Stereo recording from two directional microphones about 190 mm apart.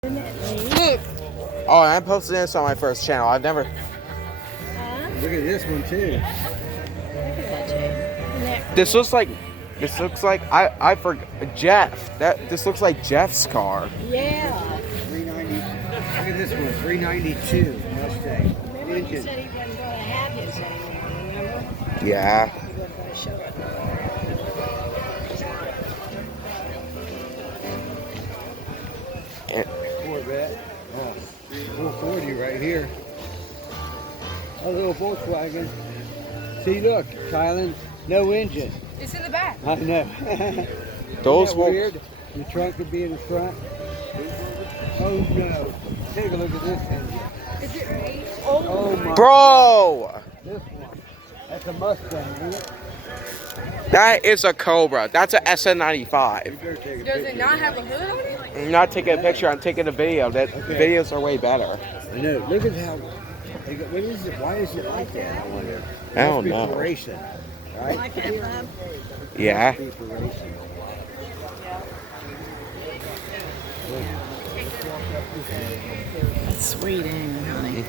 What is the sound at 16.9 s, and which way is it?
Speech, 50° left (ahead or behind).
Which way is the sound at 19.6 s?
50° left (ahead or behind).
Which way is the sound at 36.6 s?
50° left (ahead or behind).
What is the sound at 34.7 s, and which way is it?
Speech, 45° left (ahead or behind).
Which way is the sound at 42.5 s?
50° left (ahead or behind).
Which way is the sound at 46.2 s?
50° left (ahead or behind).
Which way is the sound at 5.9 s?
50° left (ahead or behind).